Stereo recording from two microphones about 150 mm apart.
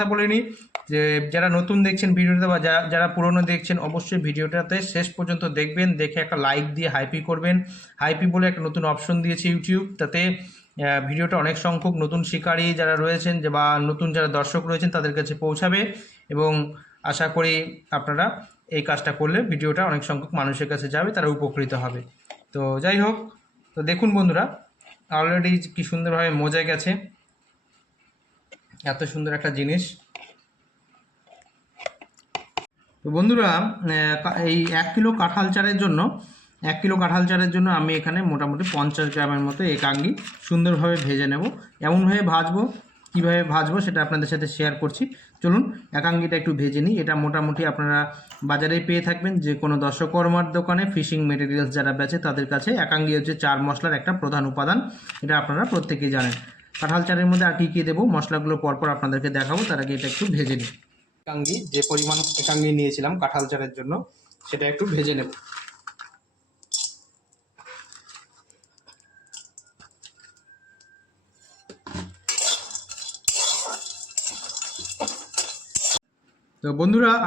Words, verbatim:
বলে নিই যে যারা নতুন দেখছেন ভিডিওটা বা যারা পুরনো দেখছেন অবশ্যই ভিডিওটাতে শেষ পর্যন্ত দেখবেন, দেখে একটা লাইক দিয়ে হাইপি করবেন। হাইপি বলে একটা নতুন অপশন দিয়েছে ইউটিউব, তাতে ভিডিওটা অনেক সংখ্যক নতুন শিকারী যারা রয়েছেন যে বা নতুন যারা দর্শক রয়েছেন তাদের কাছে পৌঁছাবে এবং আশা করি আপনারা এই কাজটা করলে ভিডিওটা অনেক সংখ্যক মানুষের কাছে যাবে, তারা উপকৃত হবে। তো যাই হোক, তো দেখুন বন্ধুরা অলরেডি কি সুন্দরভাবে মজা গেছে, এত সুন্দর একটা জিনিস। তো বন্ধুরা এই এক কিলো কাঁঠাল চারের জন্য এক কিলো কাঁঠাল চারের জন্য আমি এখানে মোটামুটি পঞ্চাশ গ্রামের মতো একাঙ্গি সুন্দরভাবে ভেজে নেব। এমনভাবে ভাজবো, কীভাবে ভাজবো সেটা আপনাদের সাথে শেয়ার করছি। চলুন একাঙ্গিটা একটু ভেজে নিই। এটা মোটামুটি আপনারা বাজারেই পেয়ে থাকবেন, যে কোনো দর্শকর্মার দোকানে ফিশিং মেটেরিয়ালস যারা বেচে তাদের কাছে একাঙ্গি হচ্ছে চার মশলার একটা প্রধান উপাদান, এটা আপনারা প্রত্যেকেই জানেন। কাঁঠাল চারের মধ্যে আর কী কী দেবো মশলাগুলো পরপর আপনাদেরকে দেখাবো, তার আগে এটা একটু ভেজে নিই। একাঙ্গি যে পরিমাণ একাঙ্গি নিয়েছিলাম কাঁঠাল চারের জন্য সেটা একটু ভেজে নেব। তো বন্ধুরা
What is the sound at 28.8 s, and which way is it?
Speech, 10° left (ahead or behind).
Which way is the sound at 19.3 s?
10° left (ahead or behind).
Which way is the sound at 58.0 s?
15° left (ahead or behind).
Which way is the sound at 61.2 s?
30° right (ahead or behind).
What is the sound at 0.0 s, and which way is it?
Speech, 15° left (ahead or behind).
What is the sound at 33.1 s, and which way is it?
Speech, 10° left (ahead or behind).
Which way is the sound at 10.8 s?
5° right (ahead or behind).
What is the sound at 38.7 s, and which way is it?
Speech, 10° left (ahead or behind).